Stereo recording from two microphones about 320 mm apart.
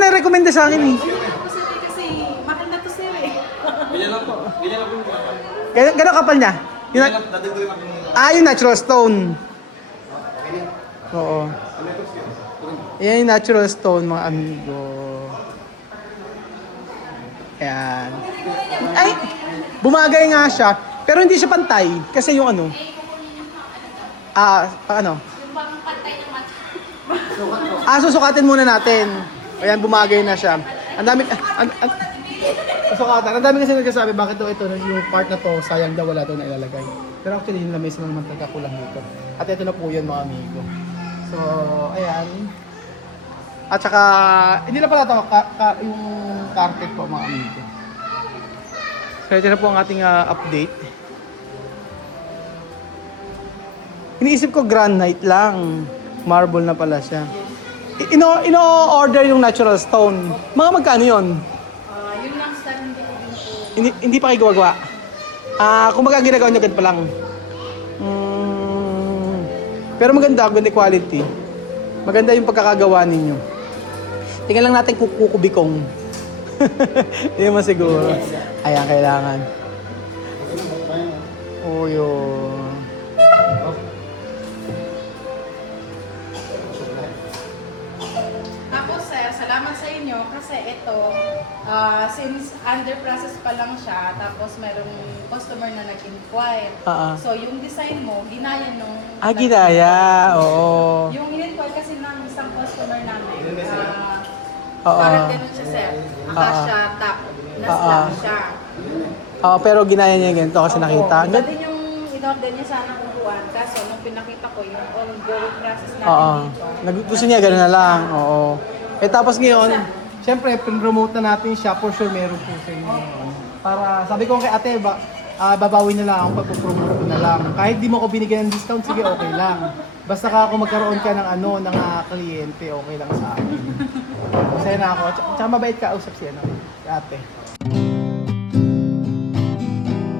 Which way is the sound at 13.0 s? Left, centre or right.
Centre.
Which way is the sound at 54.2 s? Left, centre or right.
Centre.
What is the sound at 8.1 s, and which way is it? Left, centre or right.
A man's voice, centre.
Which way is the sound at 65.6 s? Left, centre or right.
Centre.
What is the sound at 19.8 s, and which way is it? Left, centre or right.
A man's voice, centre.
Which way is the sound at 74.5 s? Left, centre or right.
Centre.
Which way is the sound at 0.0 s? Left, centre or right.
Centre.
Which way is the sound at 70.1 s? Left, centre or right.
Centre.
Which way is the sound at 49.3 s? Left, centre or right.
Left.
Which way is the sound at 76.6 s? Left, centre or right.
Centre.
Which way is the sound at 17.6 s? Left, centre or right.
Centre.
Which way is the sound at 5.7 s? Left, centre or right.
Centre.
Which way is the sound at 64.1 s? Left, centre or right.
Left.